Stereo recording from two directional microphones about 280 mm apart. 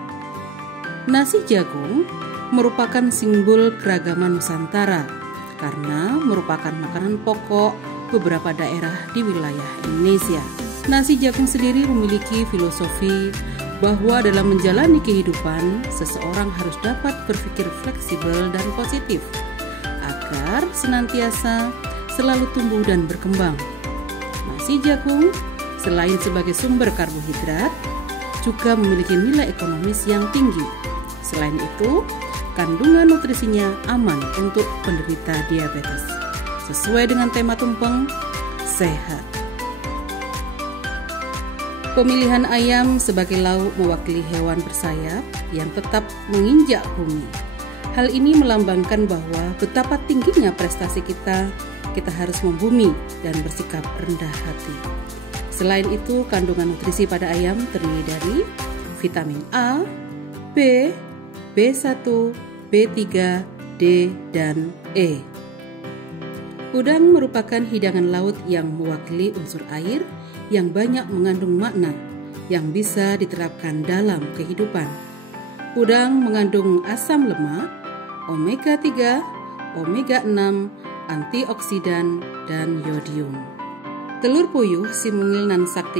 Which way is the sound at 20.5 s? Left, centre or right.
Right.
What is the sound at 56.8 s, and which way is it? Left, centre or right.
Speech, right.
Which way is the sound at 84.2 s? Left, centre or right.
Right.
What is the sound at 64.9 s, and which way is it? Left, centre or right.
Speech, right.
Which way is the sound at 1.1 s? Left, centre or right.
Right.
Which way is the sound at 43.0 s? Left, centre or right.
Right.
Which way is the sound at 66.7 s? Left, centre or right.
Right.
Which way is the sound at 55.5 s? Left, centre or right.
Right.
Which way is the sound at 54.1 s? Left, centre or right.
Centre.